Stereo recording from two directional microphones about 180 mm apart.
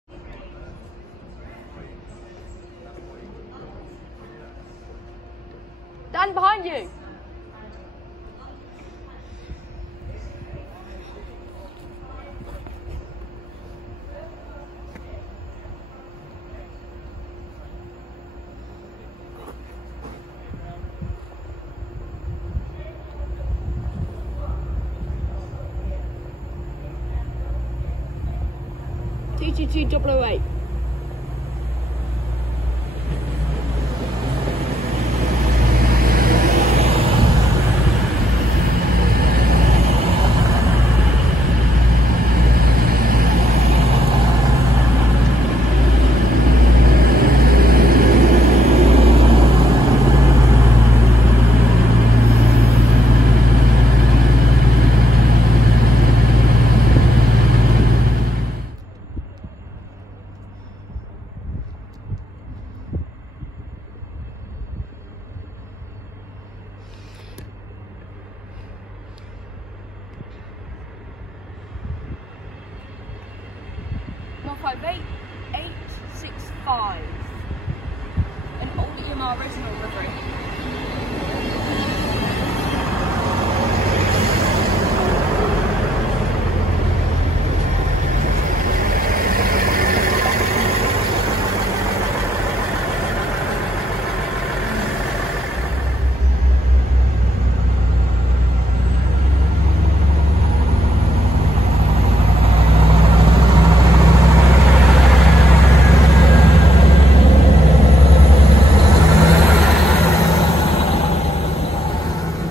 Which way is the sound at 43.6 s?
35° right (ahead or behind).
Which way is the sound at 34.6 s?
35° right (ahead or behind).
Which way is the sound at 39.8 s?
35° right (ahead or behind).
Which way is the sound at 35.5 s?
55° right (ahead or behind).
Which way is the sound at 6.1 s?
Centre (ahead or behind).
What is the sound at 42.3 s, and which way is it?
Vehicle, 55° right (ahead or behind).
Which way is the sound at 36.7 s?
35° right (ahead or behind).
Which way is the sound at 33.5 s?
15° right (ahead or behind).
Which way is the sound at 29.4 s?
40° right (ahead or behind).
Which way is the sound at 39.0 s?
55° right (ahead or behind).